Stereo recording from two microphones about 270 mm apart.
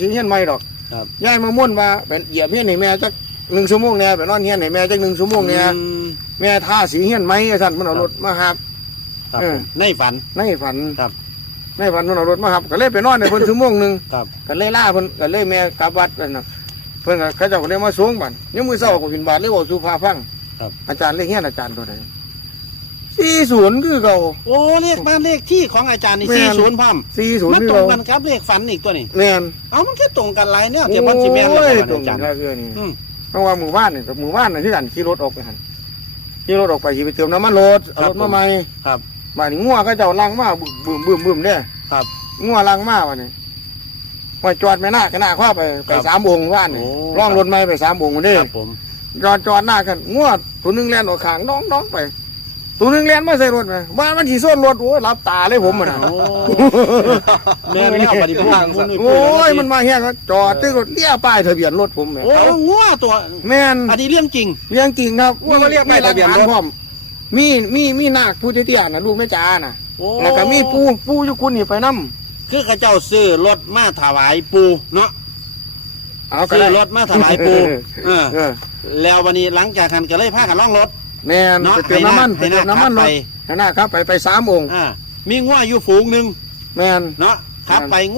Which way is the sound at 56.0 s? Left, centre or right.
Right.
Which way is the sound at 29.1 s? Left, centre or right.
Centre.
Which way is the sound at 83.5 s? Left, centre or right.
Centre.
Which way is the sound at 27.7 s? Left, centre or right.
Left.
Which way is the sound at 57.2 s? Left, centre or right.
Right.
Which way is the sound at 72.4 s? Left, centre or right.
Left.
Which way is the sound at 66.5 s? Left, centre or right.
Centre.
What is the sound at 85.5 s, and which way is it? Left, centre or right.
Speech, left.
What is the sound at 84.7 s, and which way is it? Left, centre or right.
Cricket, left.